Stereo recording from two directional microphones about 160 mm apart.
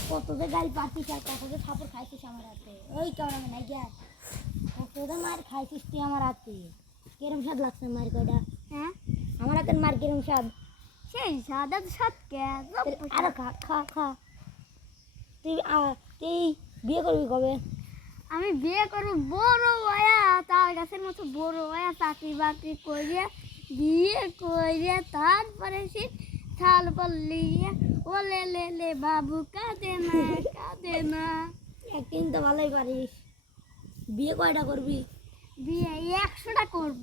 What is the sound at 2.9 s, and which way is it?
Speech, 30° right (ahead or behind).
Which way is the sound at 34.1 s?
35° right (ahead or behind).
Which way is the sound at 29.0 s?
Centre (ahead or behind).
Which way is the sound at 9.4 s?
20° right (ahead or behind).